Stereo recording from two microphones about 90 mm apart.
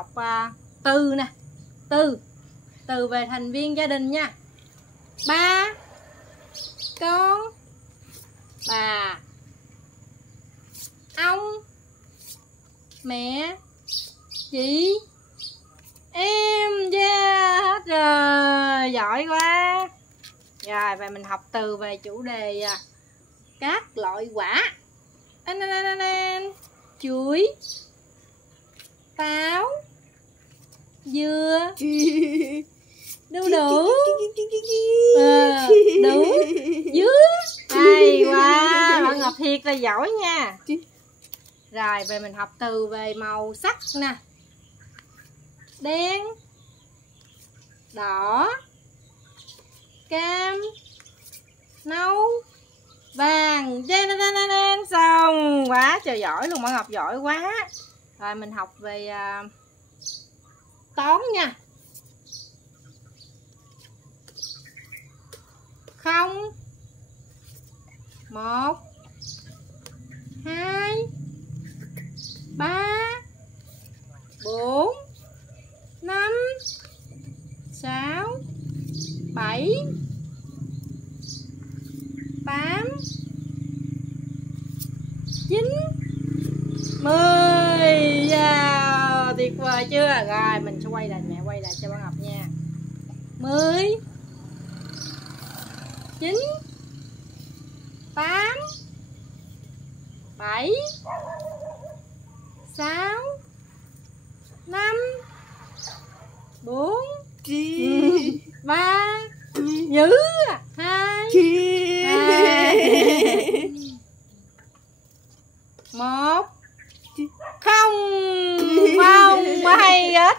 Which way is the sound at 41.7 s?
5° left (ahead or behind).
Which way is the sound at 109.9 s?
35° right (ahead or behind).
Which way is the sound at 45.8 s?
5° right (ahead or behind).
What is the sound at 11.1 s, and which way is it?
Child singing, centre (ahead or behind).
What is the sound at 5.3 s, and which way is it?
Child singing, centre (ahead or behind).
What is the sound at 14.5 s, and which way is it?
Speech, 5° right (ahead or behind).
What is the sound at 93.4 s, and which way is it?
A woman's voice, 5° right (ahead or behind).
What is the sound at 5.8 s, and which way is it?
Bird, 10° right (ahead or behind).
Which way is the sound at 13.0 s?
5° right (ahead or behind).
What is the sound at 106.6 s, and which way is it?
Speech, 10° left (ahead or behind).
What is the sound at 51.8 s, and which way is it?
Speech, centre (ahead or behind).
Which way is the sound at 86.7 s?
5° right (ahead or behind).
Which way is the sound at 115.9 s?
5° left (ahead or behind).